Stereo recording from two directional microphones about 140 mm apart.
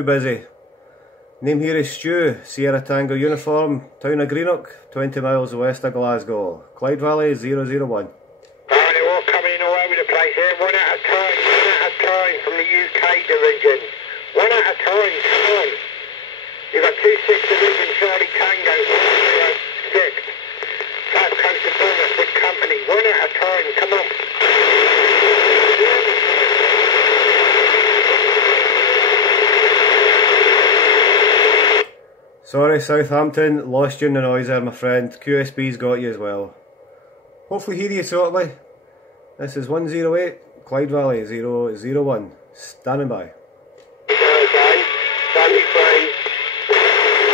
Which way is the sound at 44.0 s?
30° left (ahead or behind).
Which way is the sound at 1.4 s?
10° left (ahead or behind).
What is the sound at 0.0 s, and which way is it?
Speech, 10° left (ahead or behind).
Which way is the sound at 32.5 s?
15° left (ahead or behind).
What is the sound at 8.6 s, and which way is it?
Radio, 35° left (ahead or behind).